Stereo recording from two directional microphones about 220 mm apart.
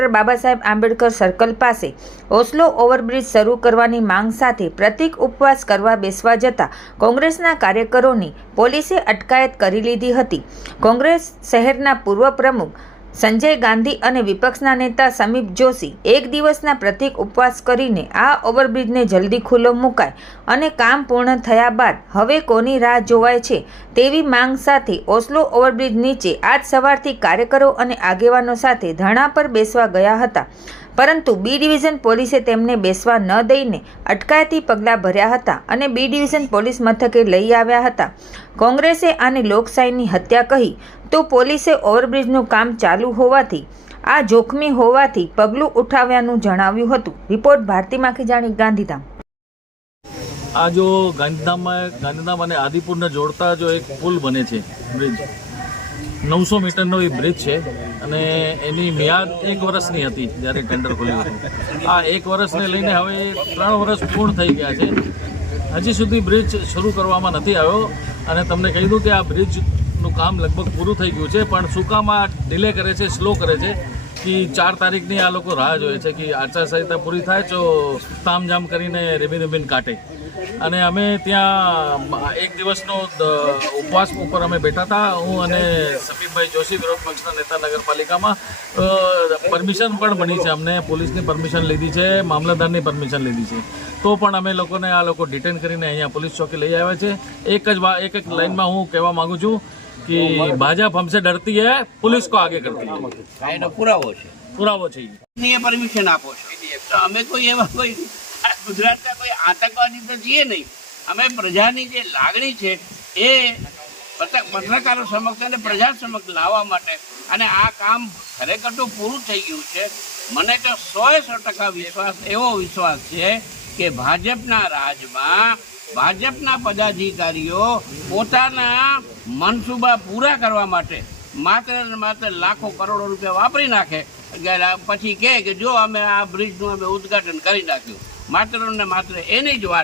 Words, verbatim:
Baba Saheb Ambedkar circle પાસે Oslo overbridge શરૂ કરવાની માંગ સાથે પ્રતિક ઉપવાસ કરવા બેસવા જતા કોંગ્રેસના કાર્યકરોની પોલીસે અટકાયત કરી લીધી હતી. કોંગ્રેસ શહેરના પૂર્વ પ્રમુખ સંજય ગાંધી અને વિપક્ષના નેતા સમીપ જોશી એક દિવસના પ્રતિક ઉપવાસ કરીને આ ઓવરબ્રિજને જલ્દી ખુલ્લો મુકાય અને કામ પૂર્ણ થયા બાદ હવે કોની રાહ જોવાય છે તેવી માંગ સાથે ઓસ્લો ઓવરબ્રિજ નીચે આજ સવારથી કાર્યકરો અને આગેવાનો સાથે ધરણા પર બેસવા ગયા હતા, પરંતુ બી ડિવિઝન પોલીસે તેમને બેસવા ન દઈને અટકાયતી પગલાં ભર્યા હતા અને બી ડિવિઝન પોલીસ મથકે લઈ આવ્યા હતા. કોંગ્રેસે આને લોકશાહીની હત્યા કહી તો પોલીસે ઓવરબ્રિજનું કામ ચાલુ હોવાથી આ જોખમી હોવાથી પગલું ઉઠાવ્યાનું જણાવ્યું હતું. રિપોર્ટ ભારતી માખીજાણી, ગાંધીધામ. આ જો ગાંધીધામમાં ગાંધીધામ અને આદિપુરને જોડતા જો એક પુલ બને છે, બ્રિજ નવસો મીટરનો એ બ્રિજ છે અને એની મિયાદ એક વર્ષની હતી જ્યારે ટેન્ડર ખોલ્યું હતું. આ એક વર્ષને લઈને હવે ત્રણ વર્ષ પૂર્ણ થઈ ગયા છે, હજી સુધી બ્રિજ શરૂ કરવામાં નથી આવ્યો અને તમને કહી દઉં કે આ બ્રિજનું કામ લગભગ પૂરું થઈ ગયું છે, પણ શું કામ આ ડિલે કરે છે, સ્લો કરે છે કે ચાર તારીખની આ લોકો રાહ જોઈએ છે કે આચારસંહિતા પૂરી થાય તો તામઝામ કરીને રેબીન રેબીન કાઢે. અને અમે ત્યાં એક દિવસનો ઉપવાસ ઉપર અમે બેઠા હતા, હું અને સમીપભાઈ જોશી, વિરોધ પક્ષના નેતા નગરપાલિકામાં. પરમિશન પણ બની છે, અમને પોલીસની પરમિશન લીધી છે, મામલતદારની પરમિશન લીધી છે, તો પણ અમે લોકોને આ લોકો ડિટેન કરીને અહીંયા પોલીસ ચોકી લઈ આવ્યા છે. એક જ એક એક લાઇનમાં હું કહેવા માગું છું કે ભાજપ हमसे डरती है, पुलिस को आगे करती है. એનો પુરાવો છે પુરાવો છે ની પરમિશન આપો છો. અમે કોઈ એવા કોઈ ગુજરાતના કોઈ આતંકવાદી તો છીએ નહીં. અમે પ્રજાની જે લાગણી છે એ પત્રકારો સમક્ષ અને પ્રજા સમક્ષ લાવવા માટે, અને આ કામ ખરેખર તો પૂરું થઈ ગયું છે. મને તો સો સો ટકા વિશ્વાસ એવો વિશ્વાસ છે કે ભાજપના રાજમાં ભાજપના પદાધિકારીઓ પોતાના મનસૂબા પૂરા કરવા માટે માત્ર ને માત્ર લાખો કરોડો રૂપિયા વાપરી નાખે, પછી કહે કે જો અમે આ બ્રિજનું અમે ઉદ્ઘાટન કરી નાખ્યું. માત્ર ને માત્ર એની જ વાત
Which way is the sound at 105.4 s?
35° left (ahead or behind).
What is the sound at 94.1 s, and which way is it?
Speech, 25° left (ahead or behind).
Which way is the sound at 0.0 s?
Centre (ahead or behind).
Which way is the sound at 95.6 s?
25° left (ahead or behind).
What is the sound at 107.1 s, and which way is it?
Speech, 30° left (ahead or behind).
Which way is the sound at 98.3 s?
10° left (ahead or behind).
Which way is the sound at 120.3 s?
25° left (ahead or behind).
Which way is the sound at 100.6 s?
25° left (ahead or behind).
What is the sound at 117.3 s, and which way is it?
Speech, 30° left (ahead or behind).